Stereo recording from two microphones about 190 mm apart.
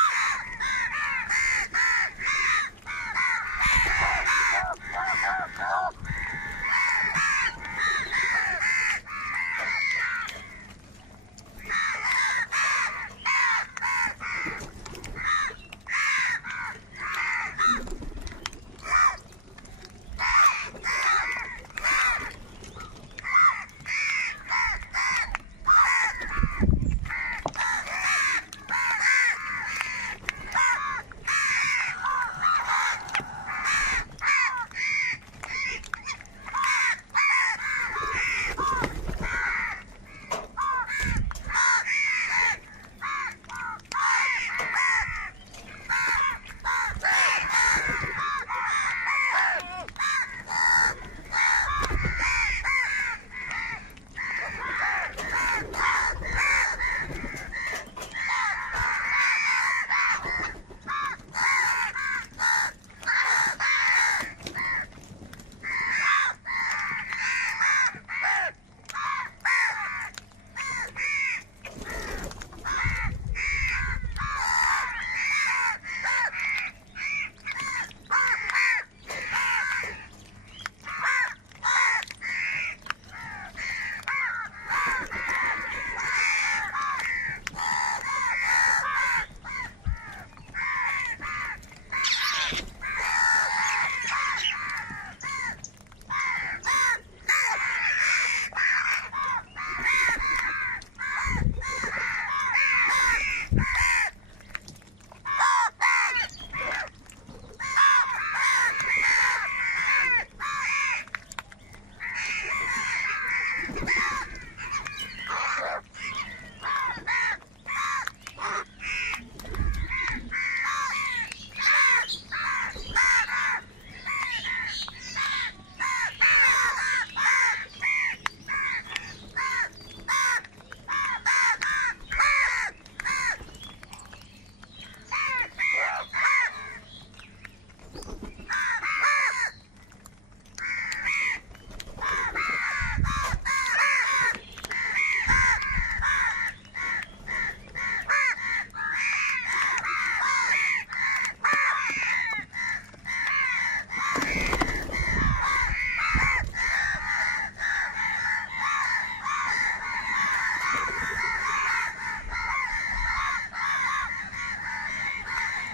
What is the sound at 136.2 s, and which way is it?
Crow, 55° right (ahead or behind).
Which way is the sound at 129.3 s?
45° right (ahead or behind).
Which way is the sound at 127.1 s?
35° right (ahead or behind).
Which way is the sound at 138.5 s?
55° right (ahead or behind).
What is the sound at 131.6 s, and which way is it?
Crow, 60° right (ahead or behind).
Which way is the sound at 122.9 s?
35° right (ahead or behind).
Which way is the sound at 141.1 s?
50° right (ahead or behind).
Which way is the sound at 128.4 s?
40° right (ahead or behind).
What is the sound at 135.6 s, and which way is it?
Crow, 45° right (ahead or behind).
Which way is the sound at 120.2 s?
50° left (ahead or behind).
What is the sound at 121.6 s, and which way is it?
Crow, 25° right (ahead or behind).